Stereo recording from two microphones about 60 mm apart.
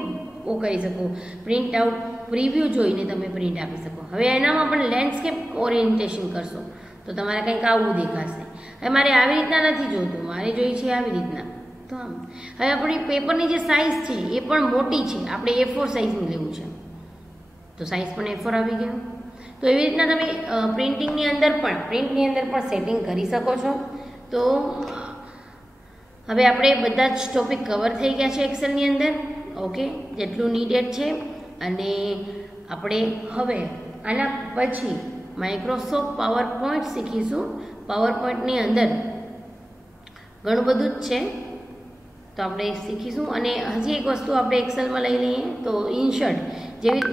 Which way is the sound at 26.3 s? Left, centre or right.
Centre.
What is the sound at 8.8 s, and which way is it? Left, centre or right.
A woman's voice, centre.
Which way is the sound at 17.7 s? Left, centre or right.
Centre.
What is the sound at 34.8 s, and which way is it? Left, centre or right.
A woman's voice, centre.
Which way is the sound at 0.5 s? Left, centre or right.
Centre.